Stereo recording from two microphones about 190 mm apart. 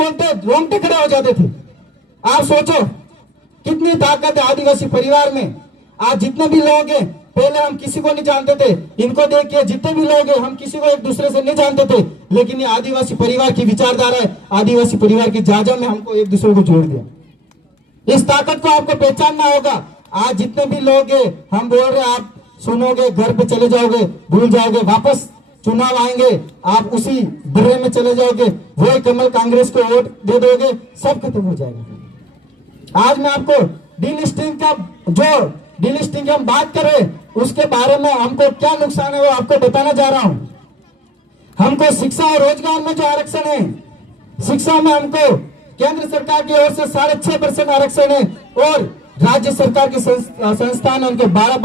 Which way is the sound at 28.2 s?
30° left (ahead or behind).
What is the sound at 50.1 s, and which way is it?
A man's voice, 35° left (ahead or behind).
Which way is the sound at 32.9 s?
35° left (ahead or behind).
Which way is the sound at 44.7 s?
35° left (ahead or behind).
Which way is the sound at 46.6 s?
35° left (ahead or behind).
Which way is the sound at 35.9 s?
30° left (ahead or behind).